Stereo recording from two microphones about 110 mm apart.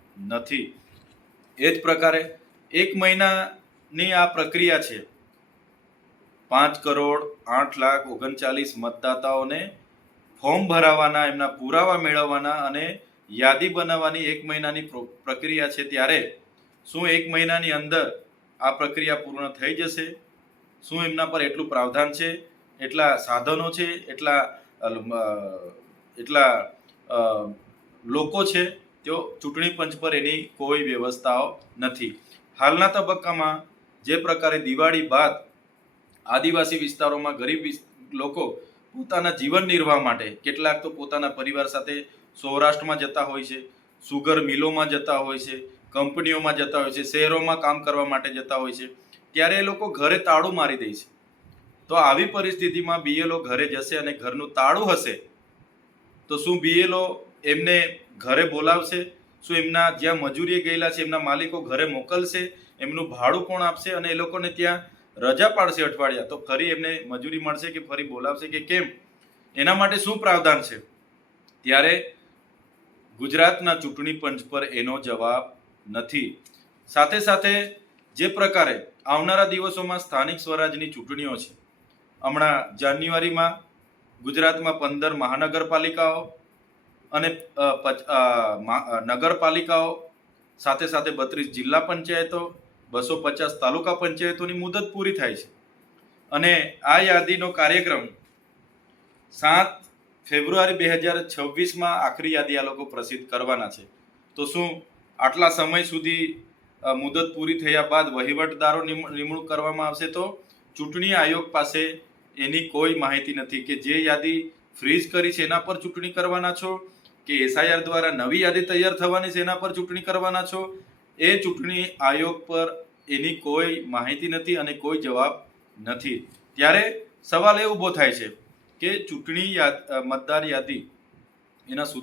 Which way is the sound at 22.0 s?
15° right (ahead or behind).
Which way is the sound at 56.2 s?
20° right (ahead or behind).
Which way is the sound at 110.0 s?
20° right (ahead or behind).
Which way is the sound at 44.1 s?
15° right (ahead or behind).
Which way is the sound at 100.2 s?
20° right (ahead or behind).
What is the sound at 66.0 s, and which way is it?
A man's voice, 20° right (ahead or behind).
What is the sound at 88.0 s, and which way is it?
Speech, 15° right (ahead or behind).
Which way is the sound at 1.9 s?
20° right (ahead or behind).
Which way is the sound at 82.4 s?
20° right (ahead or behind).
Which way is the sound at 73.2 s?
20° right (ahead or behind).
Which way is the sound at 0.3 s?
20° right (ahead or behind).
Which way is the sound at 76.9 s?
20° right (ahead or behind).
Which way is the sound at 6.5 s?
20° right (ahead or behind).